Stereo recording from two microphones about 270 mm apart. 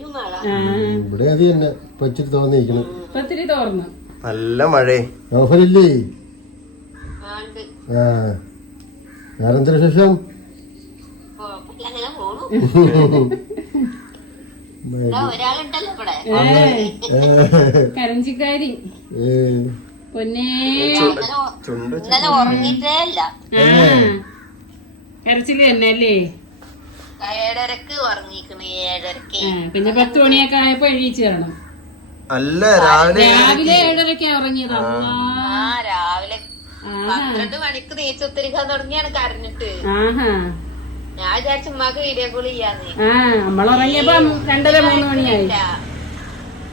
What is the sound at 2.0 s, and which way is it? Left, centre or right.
A woman's voice, centre.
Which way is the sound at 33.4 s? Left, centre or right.
Centre.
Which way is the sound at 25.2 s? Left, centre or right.
Left.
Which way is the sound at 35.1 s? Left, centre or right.
Centre.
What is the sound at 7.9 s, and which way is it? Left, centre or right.
Speech, left.